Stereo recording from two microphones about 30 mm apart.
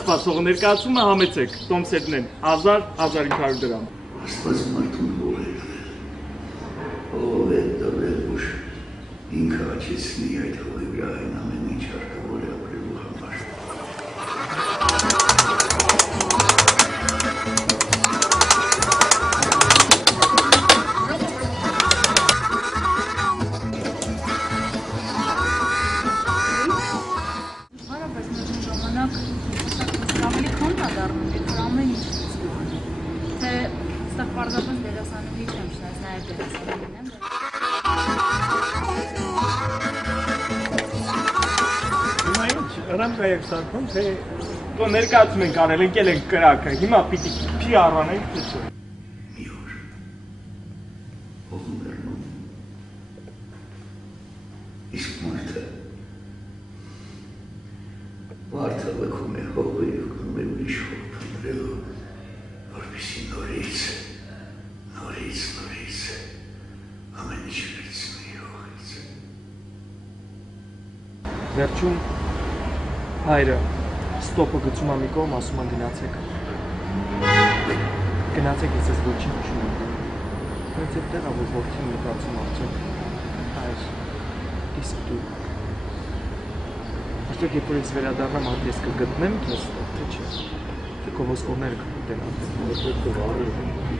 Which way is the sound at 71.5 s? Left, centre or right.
Centre.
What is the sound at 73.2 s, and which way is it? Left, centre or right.
Speech, centre.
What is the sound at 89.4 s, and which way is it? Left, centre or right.
Speech, centre.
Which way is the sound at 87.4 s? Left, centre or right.
Centre.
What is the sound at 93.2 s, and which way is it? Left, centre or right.
Speech, centre.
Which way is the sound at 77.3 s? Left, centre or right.
Centre.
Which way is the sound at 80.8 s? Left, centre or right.
Centre.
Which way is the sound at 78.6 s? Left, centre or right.
Centre.